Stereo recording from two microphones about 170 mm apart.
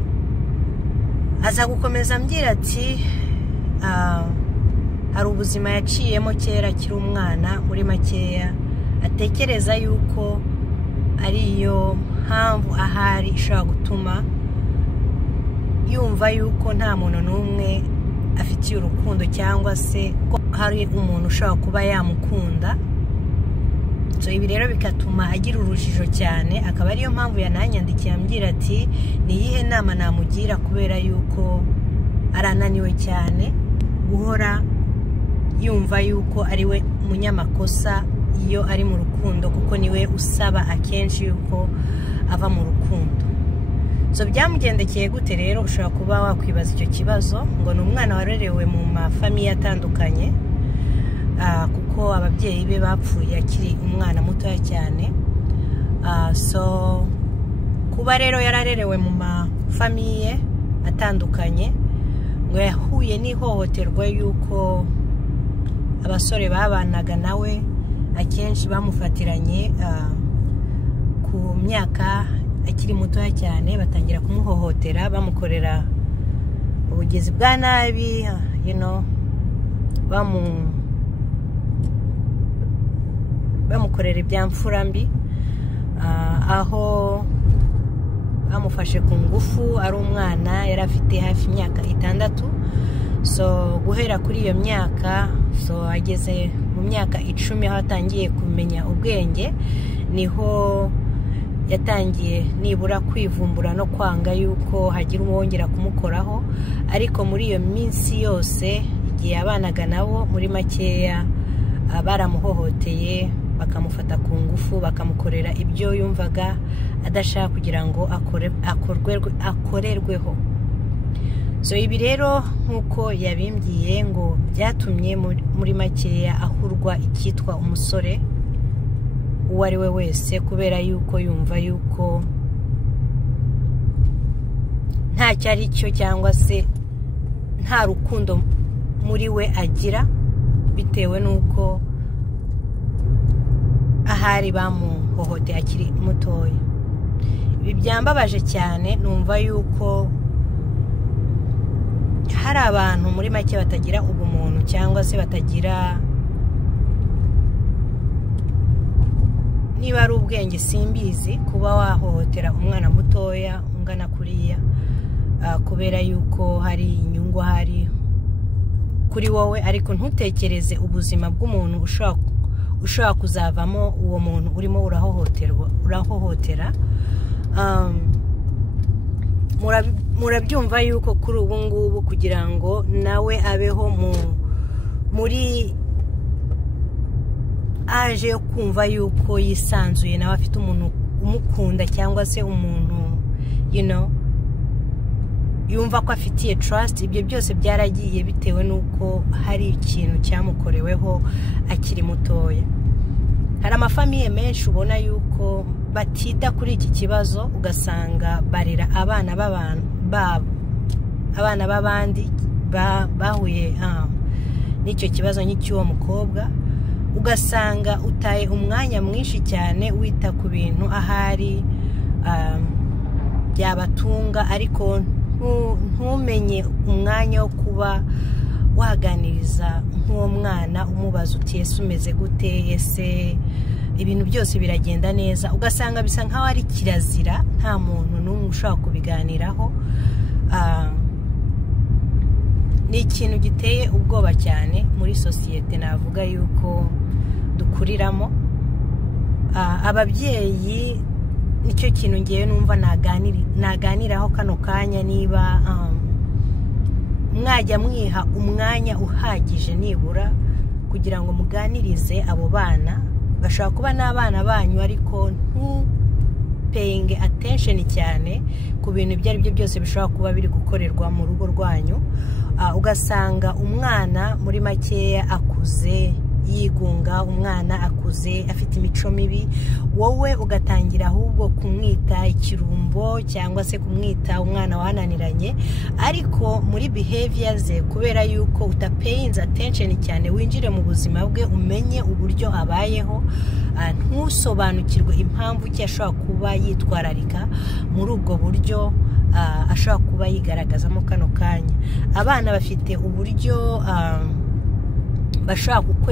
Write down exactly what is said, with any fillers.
aza gukomeza ambwira ati hari ubuzima yaciyemo kera akiri umwana muri makeya atekereza yuko ariyo mpamvu ahari ishobora gutuma yumva yuko nta muntu n'umwe afitiye urukundo cyangwa se ko hari umuntu ushobora kuba yamukunda. So ibi rero bikatuma agira urujijo cyane, akaba ariyo mpamvu yananyandikiye ambwira ati ni yihe nama namugira kubera yuko arananiwe cyane guhora yumva yuko ariwe umunyamakosa iyo ari mu rukundo, kuko niwe usaba akenshi yuko ava mu rukundo. So byamugendekeye gute rero? Ushobora kuba wakwibaza icyo kibazo, ngo ni umwana warerewe mu mafamiye atandukanye uh, kuko ababyeyi be bapfuye akiri umwana mutoya cyane. Uh, so kuba rero yararerewe mu mafamiye atandukanye, ngo yahuye n'ihohoterwa yuko abasore babanaga nawe akenshi bamufatiranye uh, ku myaka akiri mutoya cyane, batangira kumuhohotera bamukorera ubugezi bwa nabi, you know, bamu bamukorera ibyamfura mbi, uh, aho bamufashe ku ngufu ari umwana yari afite hafi imyaka itandatu. So guhera kuri iyo myaka, so ageze mu myaka icumi aho atangiye kumenya ubwenge, niho yatangiye nibura kwivumbura no kwanga yuko hagira umwongera kumukoraho. Ariko muri iyo minsi yose igihe abanaga nabo muri makeya baramuhohoteye, bakamufata ku ngufu, bakamukorera ibyo yumvaga adashaka kugira ngo akore akorwe akorerweho. So ibi rero nkuko yabimbwiye ngo byatumye muri makeya ahurwa ikitwa umusore uwo ari we wese, kubera yuko yumva yuko nta cyari cyo cyangwa se nta rukundo muri we agira, bitewe nuko ahari bamuhohoteye akiri mutoya. Ibi byambabaje cyane, numva yuko hari abantu muri make batagira ubumuntu cyangwa se batagira, niba ari ubwenge simbizi, kuba wahohotera umwana mutoya ngana kuriya uh, kubera yuko hari inyungu hari kuri wowe ariko ntutekereze ubuzima bw'umuntu ushaka ushaka kuzavamo uwo muntu urimo urahohoterwa urahohotera um murabyumva yuko kuri ubu ngubu kugira ngo nawe abeho mu muri aje yo kumva yuko yisanzuye nawe afite umuntu umukunda cyangwa se umuntu you know yumva ko afitiye trust ibyo byose byaragiye bitewe nuko hari ikintu cyamukoreweho akiri mutoya hari amafamiye menshi ubona yuko batita kuri iki kibazo ugasanga barira abana b'abantu babo abana b'abandi bahuye ah nicyo kibazo ny'icyo mukobwa ugasanga utaye umwanya mwinshi cyane wita ku bintu ahari um, byabatunga ariko ntumenye umwanya wo kuba waganiriza nk'uwo mwana umubaza uti ese umeze gute ese ibintu byose biragenda neza ugasanga bisa nkaho ari kirazira nta muntu n'umwe ushaka kubiganiraho uh, ni ikintu giteye ubwoba cyane muri societe navuga yuko dukuriramo uh, ababyeyi nicyo kintu ngiye numva naganira naganiraho kano kanya niba um, mwajya mwiha umwanya uhagije nibura kugira ngo muganirize abo bana bashaka kuba n'abana banyu ariko ntu paying attention cyane ku bintu byari byo byose bishobora kuba biri gukorerwa mu rugo rwanyu uh, ugasanga umwana muri makeya akuze yigunga umwana akuze afite imico mibi wowe ugatangira ahubwo kumwita ikirumbo cyangwa se kumwita umwana wananiranye ariko muri behavior ze kubera yuko utapaying attention cyane winjire mu buzima bwe umenye uburyo abayeho ntusobanukirwe impamvu cyashobora kuba yitwararika muri ubwo buryo uh, ashobora kuba yigaragazamo kano kanya abana bafite uburyo um, bashaka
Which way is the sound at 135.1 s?
5° left (ahead or behind).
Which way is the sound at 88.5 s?
10° left (ahead or behind).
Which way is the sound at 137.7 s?
10° left (ahead or behind).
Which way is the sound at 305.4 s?
10° left (ahead or behind).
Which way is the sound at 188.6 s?
10° left (ahead or behind).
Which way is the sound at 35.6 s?
5° left (ahead or behind).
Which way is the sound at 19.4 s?
10° left (ahead or behind).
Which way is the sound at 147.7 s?
5° left (ahead or behind).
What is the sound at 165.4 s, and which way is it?
Speech, 5° left (ahead or behind).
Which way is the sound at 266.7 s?
5° left (ahead or behind).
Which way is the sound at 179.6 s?
10° left (ahead or behind).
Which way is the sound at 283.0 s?
10° left (ahead or behind).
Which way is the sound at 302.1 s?
Centre (ahead or behind).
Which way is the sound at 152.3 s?
10° left (ahead or behind).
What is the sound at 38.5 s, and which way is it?
Speech, 10° left (ahead or behind).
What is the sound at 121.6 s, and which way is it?
Speech, 5° left (ahead or behind).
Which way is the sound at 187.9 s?
10° left (ahead or behind).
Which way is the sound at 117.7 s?
10° left (ahead or behind).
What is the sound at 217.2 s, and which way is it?
Speech, 5° left (ahead or behind).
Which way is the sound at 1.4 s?
5° left (ahead or behind).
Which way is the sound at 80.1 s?
10° left (ahead or behind).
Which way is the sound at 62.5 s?
5° left (ahead or behind).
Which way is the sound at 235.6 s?
5° left (ahead or behind).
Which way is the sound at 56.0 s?
10° left (ahead or behind).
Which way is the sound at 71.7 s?
10° left (ahead or behind).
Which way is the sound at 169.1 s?
10° left (ahead or behind).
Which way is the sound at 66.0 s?
5° left (ahead or behind).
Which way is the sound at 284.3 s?
Centre (ahead or behind).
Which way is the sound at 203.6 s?
5° left (ahead or behind).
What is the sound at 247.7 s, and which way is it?
Speech, 10° left (ahead or behind).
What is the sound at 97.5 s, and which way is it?
Speech, 5° left (ahead or behind).